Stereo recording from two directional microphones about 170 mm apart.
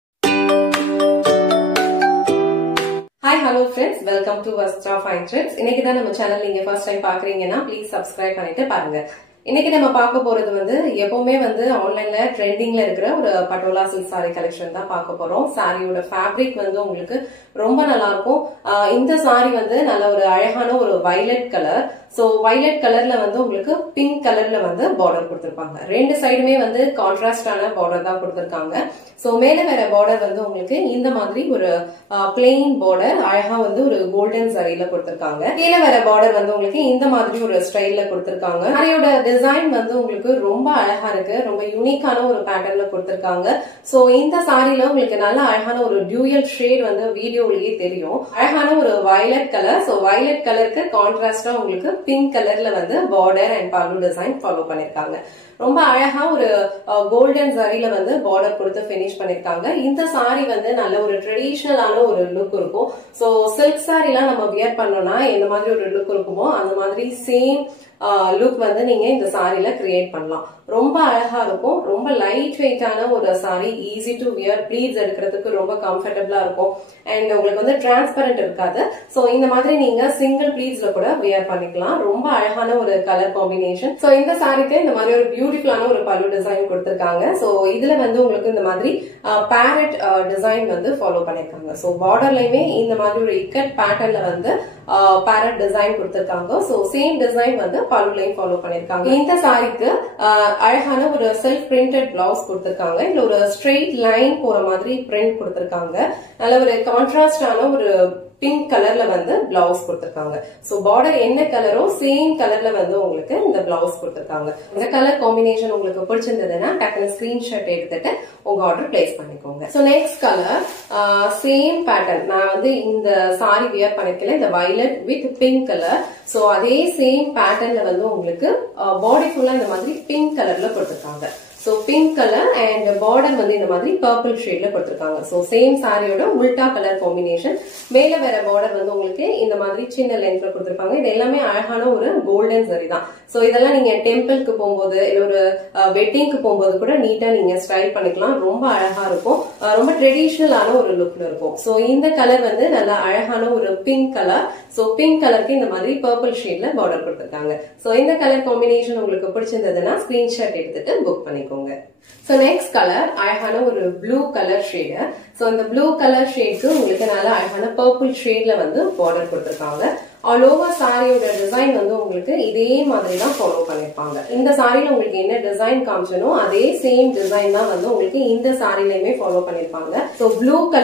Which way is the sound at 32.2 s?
25° left (ahead or behind).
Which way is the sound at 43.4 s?
20° left (ahead or behind).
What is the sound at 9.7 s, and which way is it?
A woman's voice, 20° left (ahead or behind).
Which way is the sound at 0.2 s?
Centre (ahead or behind).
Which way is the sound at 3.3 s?
20° left (ahead or behind).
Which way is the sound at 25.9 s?
20° left (ahead or behind).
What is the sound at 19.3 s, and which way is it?
A woman's voice, 20° left (ahead or behind).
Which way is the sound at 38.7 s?
20° left (ahead or behind).